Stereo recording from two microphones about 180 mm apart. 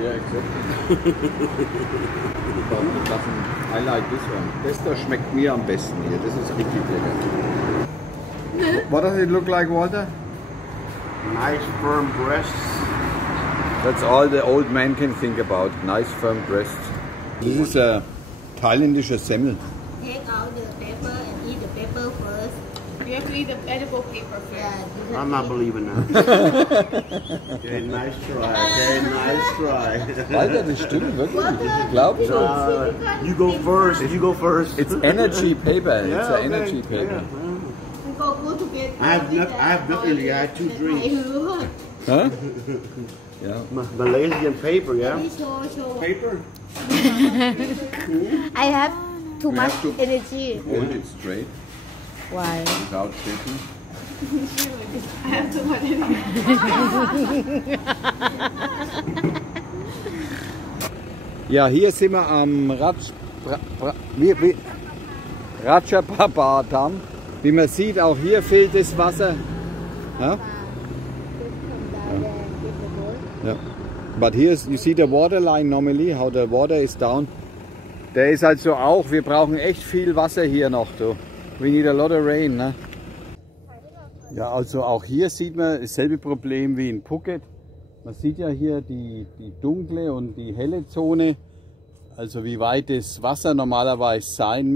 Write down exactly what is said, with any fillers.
Yeah, exactly. I like this one. Das da schmeckt mir am besten hier. Das ist richtig lecker. What does it look like, Walter? Nice firm breasts. That's all the old man can think about. Nice firm breasts. This is a thailändischer Semmel. Take out the pepper and eat the pepper first. You have to eat the edible paper first. Yeah, I'm not believing that. Okay, nice try. Okay, nice try. Walter, das stimmt wirklich. Ich glaube schon. Uh, you go first. You go first. It's energy paper. Yeah, it's okay. An energy paper. Yeah. I have nothing. I have nothing. I have two drinks. Huh? Yeah. Malaysian paper, yeah. Paper. I have too much to energy. Hold it straight. Why? Without shaking. I have too much energy. Ja, hier sind wir am Raj, wie, wie, Rajapapa-Damm. Wie man sieht, auch hier fehlt das Wasser. Ja? Yeah. But here you see the water line normally, how the water is down. Der ist also auch, wir brauchen echt viel Wasser hier noch. Du. We need a lot of rain. Ne? Ja, also auch hier sieht man dasselbe Problem wie in Phuket. Man sieht ja hier die, die dunkle und die helle Zone, also wie weit das Wasser normalerweise sein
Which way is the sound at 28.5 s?
10° left (ahead or behind).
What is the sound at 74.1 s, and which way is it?
Speech, 50° right (ahead or behind).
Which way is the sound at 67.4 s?
55° right (ahead or behind).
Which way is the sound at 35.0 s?
20° left (ahead or behind).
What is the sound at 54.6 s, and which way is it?
Speech, centre (ahead or behind).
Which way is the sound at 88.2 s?
20° right (ahead or behind).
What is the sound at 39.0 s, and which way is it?
A man's voice, 65° right (ahead or behind).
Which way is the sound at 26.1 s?
30° right (ahead or behind).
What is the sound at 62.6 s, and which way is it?
Speech, 35° right (ahead or behind).